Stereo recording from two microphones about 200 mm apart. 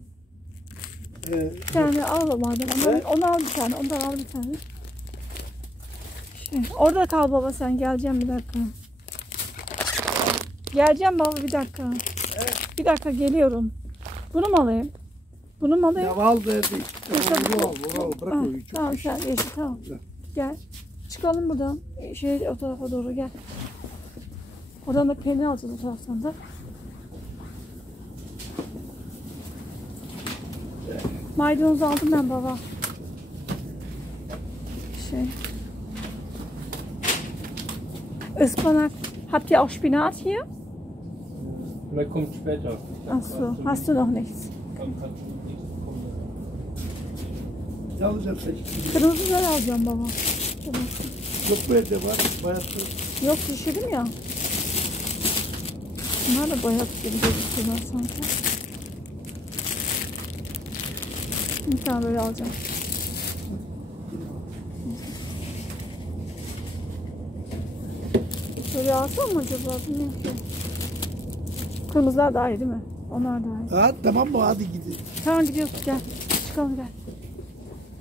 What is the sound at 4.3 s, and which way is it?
Speech, 10° left (ahead or behind).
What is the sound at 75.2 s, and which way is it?
Speech, centre (ahead or behind).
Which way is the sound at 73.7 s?
60° right (ahead or behind).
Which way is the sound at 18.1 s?
5° left (ahead or behind).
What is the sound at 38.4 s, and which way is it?
Speech, 10° left (ahead or behind).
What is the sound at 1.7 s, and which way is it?
Speech, 10° left (ahead or behind).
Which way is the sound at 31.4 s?
10° left (ahead or behind).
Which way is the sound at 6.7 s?
5° right (ahead or behind).